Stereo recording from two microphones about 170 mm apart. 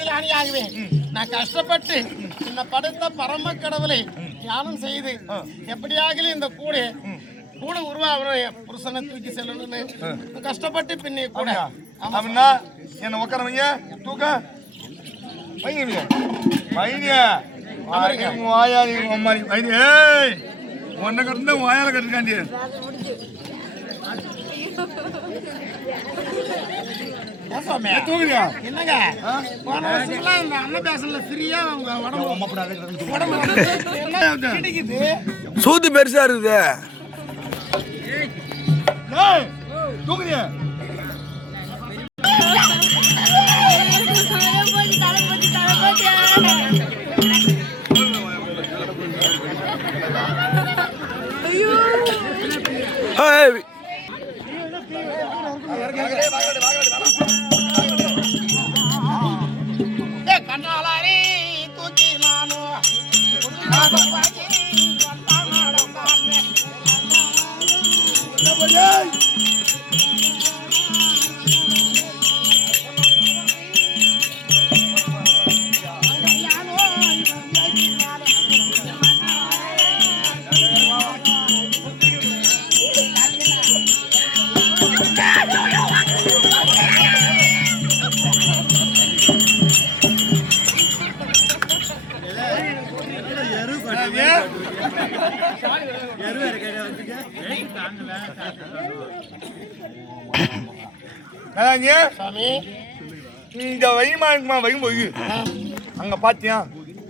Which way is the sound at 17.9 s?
10° right (ahead or behind).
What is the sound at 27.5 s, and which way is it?
Speech, 10° right (ahead or behind).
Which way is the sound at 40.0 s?
5° right (ahead or behind).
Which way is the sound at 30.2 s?
10° right (ahead or behind).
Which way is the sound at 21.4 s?
10° right (ahead or behind).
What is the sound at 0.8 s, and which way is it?
A man's voice, 5° right (ahead or behind).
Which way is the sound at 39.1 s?
5° right (ahead or behind).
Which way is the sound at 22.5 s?
30° right (ahead or behind).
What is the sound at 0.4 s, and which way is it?
A man's voice, 15° right (ahead or behind).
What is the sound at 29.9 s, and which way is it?
Speech, 10° left (ahead or behind).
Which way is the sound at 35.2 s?
10° left (ahead or behind).